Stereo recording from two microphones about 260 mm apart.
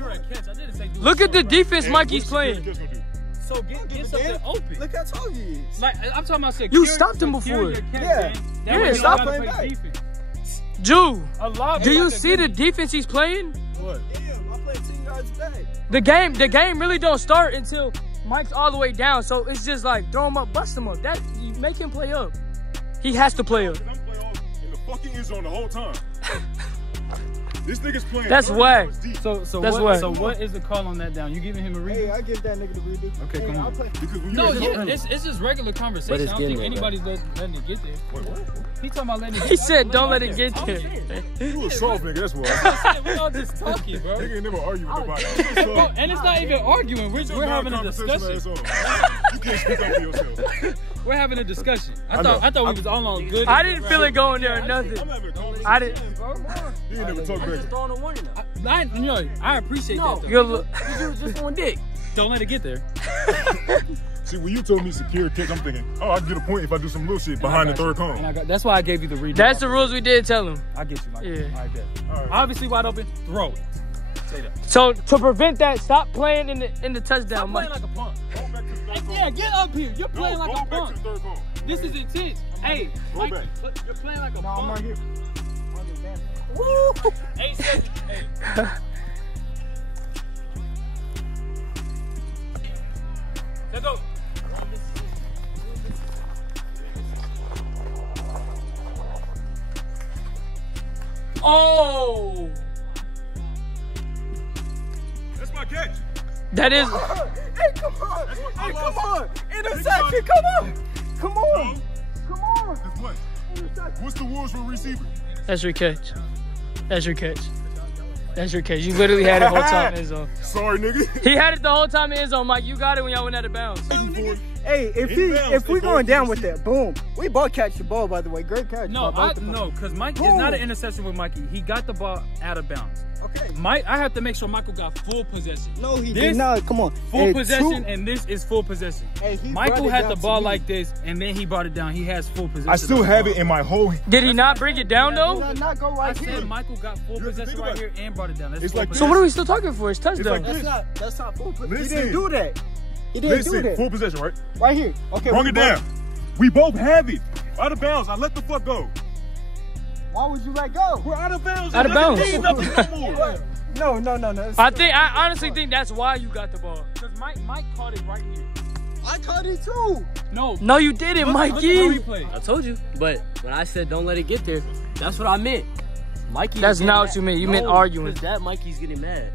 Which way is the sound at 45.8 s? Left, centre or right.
Right.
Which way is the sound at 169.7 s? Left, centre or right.
Centre.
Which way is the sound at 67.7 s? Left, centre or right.
Centre.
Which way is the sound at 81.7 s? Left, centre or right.
Right.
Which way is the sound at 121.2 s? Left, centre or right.
Centre.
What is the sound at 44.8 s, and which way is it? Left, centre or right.
Music, centre.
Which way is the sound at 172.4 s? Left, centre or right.
Right.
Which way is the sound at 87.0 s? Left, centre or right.
Right.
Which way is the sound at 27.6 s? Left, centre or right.
Right.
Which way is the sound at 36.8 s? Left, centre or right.
Right.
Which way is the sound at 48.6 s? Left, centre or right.
Centre.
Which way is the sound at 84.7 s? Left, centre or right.
Centre.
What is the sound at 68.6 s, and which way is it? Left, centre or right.
Speech, centre.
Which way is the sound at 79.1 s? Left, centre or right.
Centre.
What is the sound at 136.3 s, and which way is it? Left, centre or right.
Speech, centre.